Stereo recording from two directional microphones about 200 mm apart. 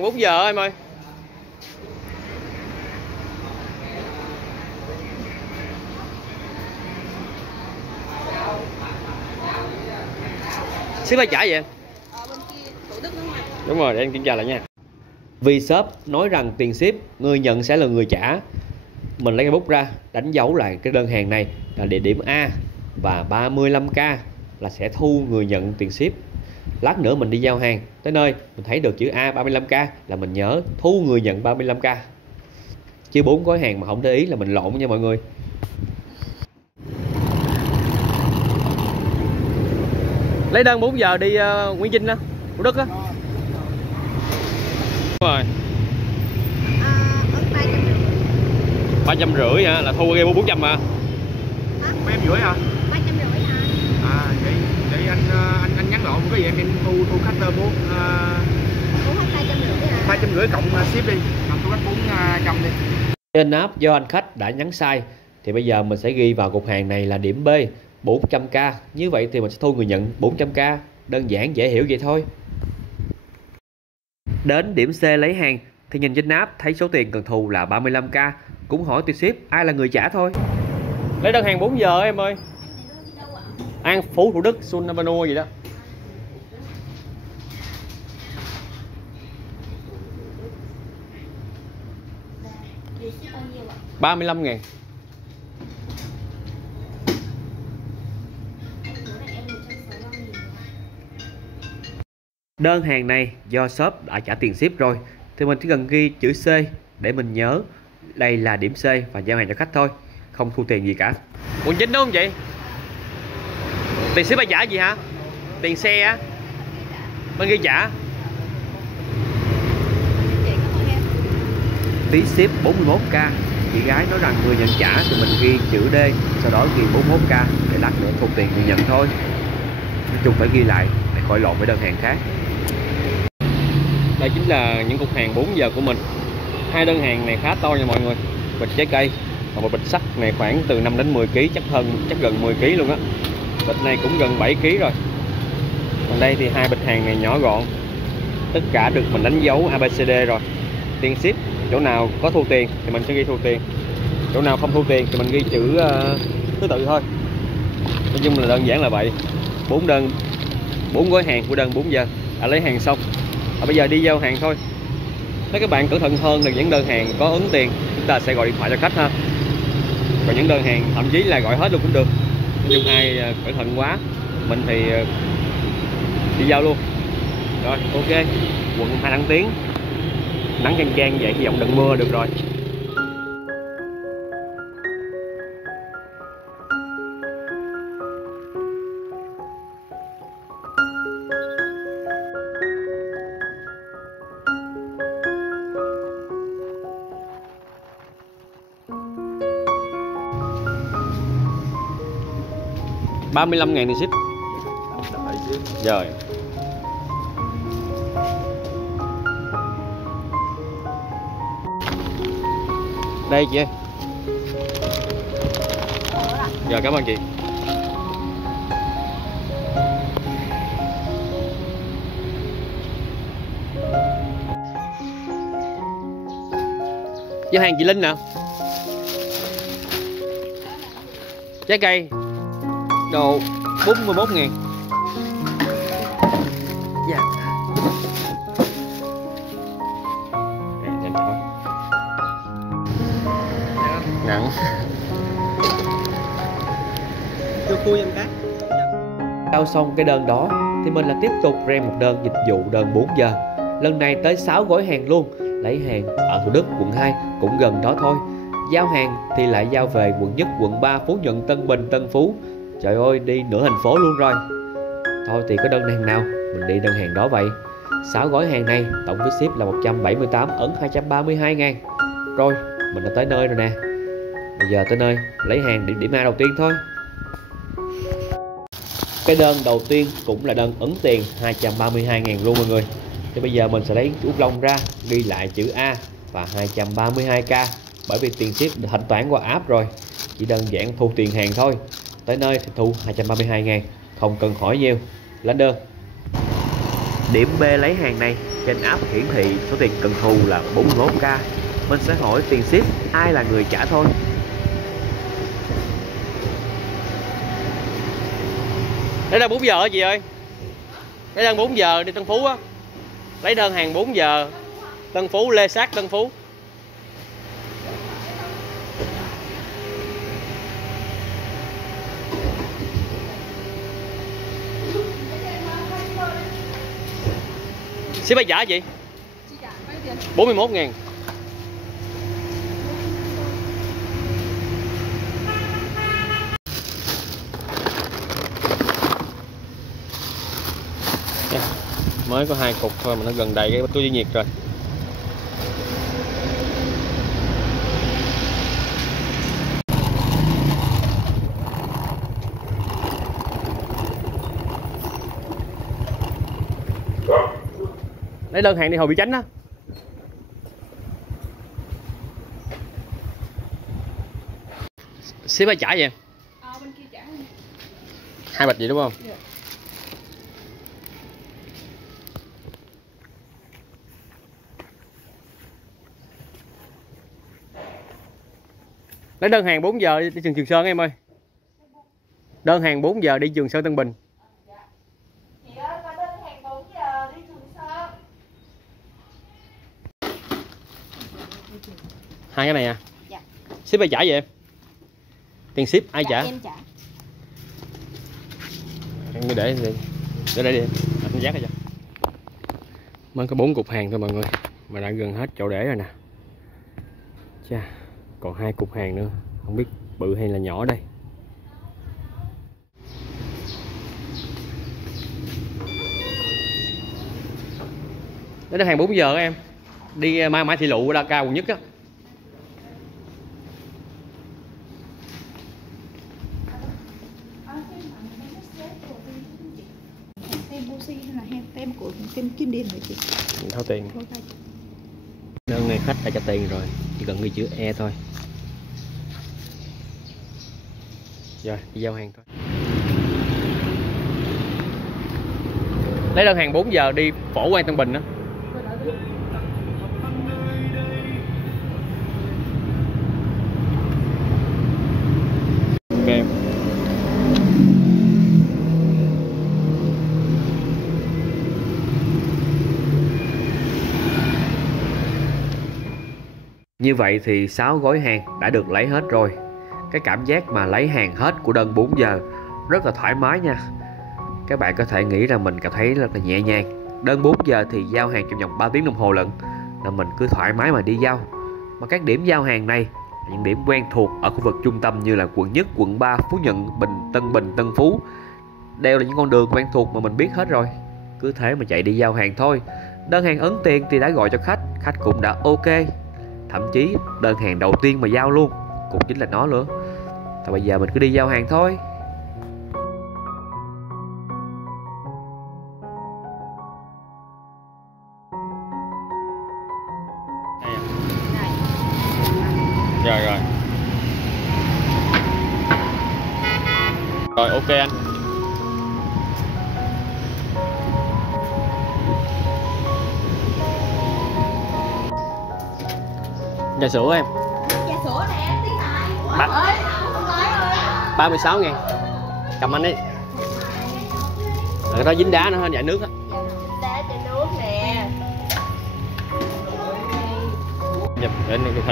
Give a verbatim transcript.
bốn giờ em ơi. Xíu ba chả vậy em? Ờ, bên kia, Thủ Đức đúng không? Đúng rồi, để em kiểm tra lại nha. Vì shop nói rằng tiền ship người nhận sẽ là người trả. Mình lấy cái bút ra đánh dấu lại cái đơn hàng này là địa điểm A và ba mươi lăm k là sẽ thu người nhận tiền ship. Lát nữa mình đi giao hàng tới nơi mình thấy được chữ A ba mươi lăm k là mình nhớ thu người nhận ba mươi lăm k. Chứ bốn gói hàng mà không để ý là mình lộn nha mọi người. Lấy đơn bốn giờ đi uh, Nguyễn Trinh đó, Thủ Đức á. Đúng rồi. À, ba trăm rưỡi hả? Là thu game bốn trăm mà. Mấy em rưỡi hả? ba trăm rưỡi hả? À vậy vậy anh anh anh nhắn lộn cái gì em em thu thu khách bốn uh... thu khách ba trăm rưỡi hả? ba trăm rưỡi cộng ship đi, cộng thu khách bốn trăm đi. Trên app do anh khách đã nhắn sai thì bây giờ mình sẽ ghi vào cục hàng này là điểm B bốn trăm k. Như vậy thì mình sẽ thu người nhận bốn trăm k. Đơn giản dễ hiểu vậy thôi. Đến điểm C lấy hàng thì nhìn trên app thấy số tiền cần thu là ba mươi lăm k. Cũng hỏi tiền ship ai là người trả thôi. Lấy đơn hàng bốn giờ em ơi. An Phú, Thủ Đức, Sun Avenue gì đó. ba mươi lăm ngàn. Đơn hàng này do shop đã trả tiền ship rồi thì mình chỉ cần ghi chữ C để mình nhớ đây là điểm C và giao hàng cho khách thôi, không thu tiền gì cả. Quận chín đúng không chị? Tiền ship phải trả gì hả? Tiền xe á? Bên ghi trả. Phí ship bốn mươi mốt k. Chị gái nói rằng người nhận trả thì mình ghi chữ D, sau đó ghi bốn mươi mốt k để lát nữa thu tiền người nhận thôi. Nói chung phải ghi lại để khỏi lộn với đơn hàng khác. Đây chính là những cục hàng bốn giờ của mình. Hai đơn hàng này khá to nha mọi người. Bịch trái cây và một bịch sắt này khoảng từ năm đến mười ki lô gam, chắc hơn chắc gần mười ki lô gam luôn á. Bịch này cũng gần bảy ki lô gam rồi. Còn đây thì hai bịch hàng này nhỏ gọn. Tất cả được mình đánh dấu a bê xê đê rồi. Tiền ship, chỗ nào có thu tiền thì mình sẽ ghi thu tiền, chỗ nào không thu tiền thì mình ghi chữ uh, thứ tự thôi. Nói chung là đơn giản là vậy. Bốn đơn, bốn gói hàng của đơn bốn giờ đã lấy hàng xong. À, bây giờ đi giao hàng thôi. Nếu các bạn cẩn thận hơn là những đơn hàng có ứng tiền chúng ta sẽ gọi điện thoại cho khách ha. Còn những đơn hàng thậm chí là gọi hết luôn cũng được. Nhưng ai cẩn thận quá mình thì đi giao luôn. Rồi ok, quận hai Đăng Tiến, nắng chang chang vậy hy vọng đừng mưa được rồi. ba mươi lăm ngàn tiền ship. Rồi. Đây chị ơi. Rồi cảm ơn chị. Giao hàng chị Linh nè. Trái cây độ bốn mươi mốt ngàn. Dạ. Nặng. Cho khui em cái. Giao xong cái đơn đó thì mình là tiếp tục rem một đơn dịch vụ đơn bốn giờ. Lần này tới sáu gói hàng luôn. Lấy hàng ở Thủ Đức, quận hai cũng gần đó thôi. Giao hàng thì lại giao về quận nhất, quận ba, Phú Nhuận, Tân Bình, Tân Phú. Trời ơi, đi nửa thành phố luôn rồi. Thôi thì có đơn hàng nào mình đi đơn hàng đó vậy. Sáu gói hàng này tổng phí ship là một trăm bảy mươi tám, ấn hai trăm ba mươi hai ngàn. Rồi mình đã tới nơi rồi nè. Bây giờ tới nơi lấy hàng điểm điểm A đầu tiên thôi. Cái đơn đầu tiên cũng là đơn ấn tiền hai trăm ba mươi hai ngàn luôn mọi người. Thì bây giờ mình sẽ lấy bút lông ra, ghi lại chữ A và hai trăm ba mươi hai k. Bởi vì tiền ship thanh toán qua app rồi, chỉ đơn giản thu tiền hàng thôi. Tới nơi thì thu hai trăm ba mươi hai ngàn, không cần hỏi nhiều, lãnh đơn. Điểm B lấy hàng này, trên app hiển thị số tiền cần thu là bốn mươi mốt k. Mình sẽ hỏi tiền ship ai là người trả thôi. Lấy đơn bốn giờ hả chị ơi? Lấy đơn bốn giờ đi Tân Phú á. Lấy đơn hàng bốn giờ Tân Phú, Lê Sát Tân Phú. Ship ai trả chị? bốn mươi mốt ngàn. Mới có hai cục thôi mà nó gần đầy cái túi nhiệt rồi. Lấy đơn hàng đi Hồ Bị Chánh á. Ship ai trả vậy em? Ờ, bên kia trả. Hai bịch vậy đúng không? Dạ. Lấy đơn hàng bốn giờ đi trường Trường Sơn em ơi. Đơn hàng bốn giờ đi Trường Sơn Tân Bình. Chị ơi, có đơn hàng bốn giờ đi Trường Sơn. Hai cái này à? Dạ. Ship ai trả vậy em? Tiền ship ai dạ, trả? Em trả. Em cứ để đi. Để đây đi. Anh dắt cho. Mới có bốn cục hàng thôi mọi người, mà đã gần hết chỗ để rồi nè. Chà, còn hai cục hàng nữa, không biết bự hay là nhỏ đây. Đây là hàng bốn giờ em. Đi Mai Mai Thị Lụ Đa Cao quận Nhất á. Tem của tem Kim Điền rồi chị. Tháo tiền. Đơn này khách đã cho tiền rồi, chỉ cần ghi chữ E thôi. Rồi, đi giao hàng thôi. Lấy đơn hàng bốn giờ đi Phổ Quang Tân Bình đó. Ok em. Như vậy thì sáu gói hàng đã được lấy hết rồi. Cái cảm giác mà lấy hàng hết của đơn bốn giờ rất là thoải mái nha. Các bạn có thể nghĩ rằng mình cảm thấy rất là nhẹ nhàng. Đơn bốn giờ thì giao hàng trong vòng ba tiếng đồng hồ lận, nên mình cứ thoải mái mà đi giao. Mà các điểm giao hàng này là những điểm quen thuộc ở khu vực trung tâm như là quận Nhất, quận ba, Phú Nhuận, Bình Tân Bình, Tân Phú. Đều là những con đường quen thuộc mà mình biết hết rồi. Cứ thế mà chạy đi giao hàng thôi. Đơn hàng ấn tiền thì đã gọi cho khách, khách cũng đã ok. Thậm chí đơn hàng đầu tiên mà giao luôn cũng chính là nó nữa. Thì bây giờ mình cứ đi giao hàng thôi. Rồi rồi. Rồi ok anh. Trà sữa em. Trà sữa nè em, tí tài. Ba... ơi, ba mươi sáu ngàn. Cầm anh đi. Cái đó dính đá nữa hơn dạy nước á. Đá cho nước nè. Nhập đến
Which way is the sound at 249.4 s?
30° right (ahead or behind).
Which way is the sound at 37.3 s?
25° left (ahead or behind).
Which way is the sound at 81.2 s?
5° right (ahead or behind).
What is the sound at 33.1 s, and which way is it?
Speech, 40° right (ahead or behind).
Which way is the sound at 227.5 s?
5° left (ahead or behind).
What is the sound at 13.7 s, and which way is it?
Speech, 5° left (ahead or behind).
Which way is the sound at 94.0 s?
5° right (ahead or behind).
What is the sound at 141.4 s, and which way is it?
Speech, centre (ahead or behind).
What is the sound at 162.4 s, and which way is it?
Speech, 15° left (ahead or behind).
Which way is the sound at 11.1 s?
Centre (ahead or behind).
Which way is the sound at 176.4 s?
Centre (ahead or behind).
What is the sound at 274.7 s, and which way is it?
Speech, 35° right (ahead or behind).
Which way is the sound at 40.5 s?
25° right (ahead or behind).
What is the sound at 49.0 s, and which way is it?
Speech, centre (ahead or behind).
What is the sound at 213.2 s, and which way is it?
Speech, 10° right (ahead or behind).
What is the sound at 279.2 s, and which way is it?
Speech, 35° right (ahead or behind).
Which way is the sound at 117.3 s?
10° right (ahead or behind).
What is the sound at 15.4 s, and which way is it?
Speech, 35° right (ahead or behind).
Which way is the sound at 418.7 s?
10° right (ahead or behind).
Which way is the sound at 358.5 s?
20° right (ahead or behind).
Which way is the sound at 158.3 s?
Centre (ahead or behind).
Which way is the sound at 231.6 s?
Centre (ahead or behind).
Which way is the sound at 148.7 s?
Centre (ahead or behind).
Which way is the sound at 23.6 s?
40° right (ahead or behind).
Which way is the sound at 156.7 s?
15° right (ahead or behind).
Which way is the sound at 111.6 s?
10° right (ahead or behind).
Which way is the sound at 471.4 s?
45° right (ahead or behind).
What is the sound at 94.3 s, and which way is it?
Speech, 10° right (ahead or behind).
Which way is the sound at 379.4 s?
10° right (ahead or behind).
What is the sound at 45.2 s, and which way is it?
Vehicle, centre (ahead or behind).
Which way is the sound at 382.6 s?
10° right (ahead or behind).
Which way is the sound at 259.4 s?
40° right (ahead or behind).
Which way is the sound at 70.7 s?
40° right (ahead or behind).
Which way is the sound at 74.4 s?
35° right (ahead or behind).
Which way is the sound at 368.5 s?
10° left (ahead or behind).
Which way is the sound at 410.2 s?
25° left (ahead or behind).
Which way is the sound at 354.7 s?
15° left (ahead or behind).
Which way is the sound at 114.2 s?
10° right (ahead or behind).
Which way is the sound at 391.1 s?
Centre (ahead or behind).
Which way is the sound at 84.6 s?
15° right (ahead or behind).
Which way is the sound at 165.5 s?
Centre (ahead or behind).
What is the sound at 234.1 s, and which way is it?
Speech, 15° right (ahead or behind).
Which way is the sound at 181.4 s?
5° left (ahead or behind).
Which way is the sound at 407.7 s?
5° left (ahead or behind).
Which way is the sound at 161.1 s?
5° left (ahead or behind).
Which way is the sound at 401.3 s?
Centre (ahead or behind).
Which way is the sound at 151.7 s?
Centre (ahead or behind).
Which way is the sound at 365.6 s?
10° left (ahead or behind).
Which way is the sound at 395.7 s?
5° right (ahead or behind).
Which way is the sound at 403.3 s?
5° right (ahead or behind).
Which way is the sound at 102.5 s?
35° right (ahead or behind).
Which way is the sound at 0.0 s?
Centre (ahead or behind).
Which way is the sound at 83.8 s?
5° right (ahead or behind).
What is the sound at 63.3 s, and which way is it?
Speech, 40° right (ahead or behind).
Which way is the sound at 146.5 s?
5° left (ahead or behind).